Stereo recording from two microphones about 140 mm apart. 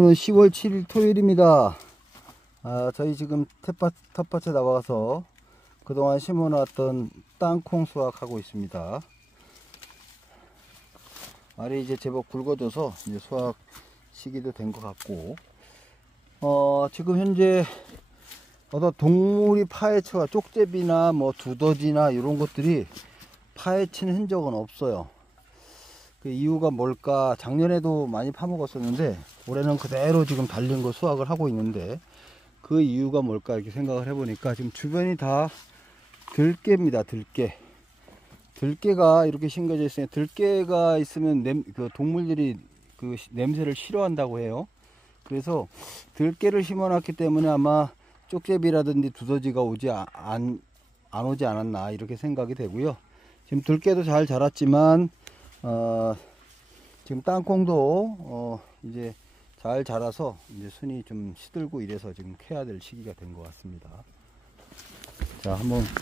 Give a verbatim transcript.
시월 칠일 토요일입니다. 아, 저희 지금 텃밭, 텃밭에 나와서 그동안 심어놨던 땅콩 수확하고 있습니다. 알이 이제 제법 굵어져서 이제 수확 시기도 된 것 같고, 어, 지금 현재 어떤 동물이 파헤쳐가 쪽제비나 뭐 두더지나 이런 것들이 파헤치는 흔적은 없어요. 그 이유가 뭘까? 작년에도 많이 파먹었었는데 올해는 그대로 지금 달린 거 수확을 하고 있는데 그 이유가 뭘까 이렇게 생각을 해보니까 지금 주변이 다 들깨입니다. 들깨. 들깨가 이렇게 심겨져 있으니 들깨가 있으면 냄, 그 동물들이 그 냄새를 싫어한다고 해요. 그래서 들깨를 심어놨기 때문에 아마 쪽제비라든지 두더지가 오지 안, 안 오지 않았나 이렇게 생각이 되고요. 지금 들깨도 잘 자랐지만 어, 지금 땅콩도 어, 이제 잘 자라서 이제 순이 좀 시들고 이래서 지금 캐야 될 시기가 된 것 같습니다. 자, 한번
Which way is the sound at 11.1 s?
5° left (ahead or behind).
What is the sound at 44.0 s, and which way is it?
Speech, 5° right (ahead or behind).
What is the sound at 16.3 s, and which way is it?
Speech, 10° left (ahead or behind).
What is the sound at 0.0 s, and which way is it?
Speech, centre (ahead or behind).